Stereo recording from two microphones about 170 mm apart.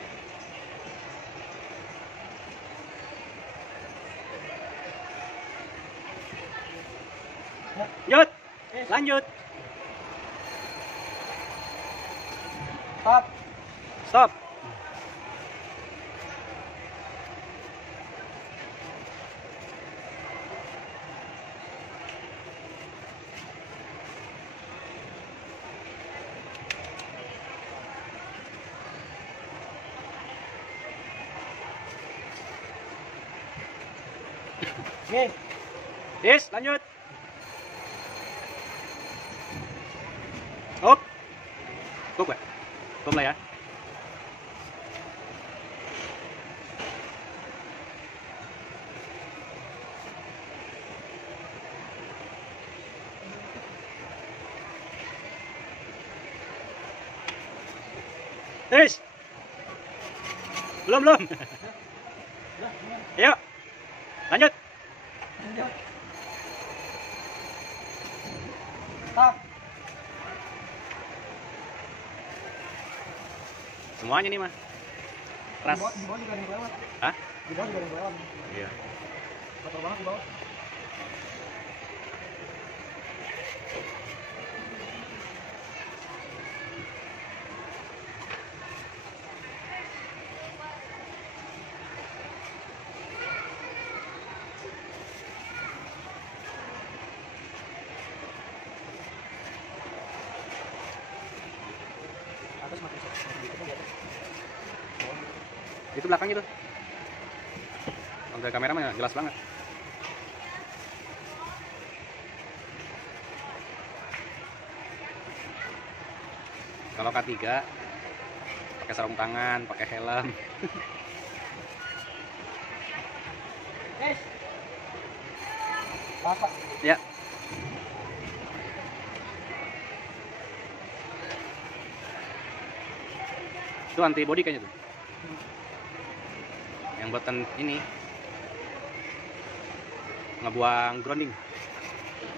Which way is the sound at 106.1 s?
15° left (ahead or behind).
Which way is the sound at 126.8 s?
10° left (ahead or behind).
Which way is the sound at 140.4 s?
10° left (ahead or behind).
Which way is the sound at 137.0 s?
10° left (ahead or behind).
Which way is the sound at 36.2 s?
10° left (ahead or behind).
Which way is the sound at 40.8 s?
5° left (ahead or behind).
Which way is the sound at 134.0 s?
5° left (ahead or behind).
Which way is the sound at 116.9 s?
10° left (ahead or behind).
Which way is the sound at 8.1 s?
10° left (ahead or behind).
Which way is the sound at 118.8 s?
10° left (ahead or behind).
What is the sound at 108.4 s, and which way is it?
Speech, 10° left (ahead or behind).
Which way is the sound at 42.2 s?
5° left (ahead or behind).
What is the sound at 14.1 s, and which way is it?
Speech, 10° left (ahead or behind).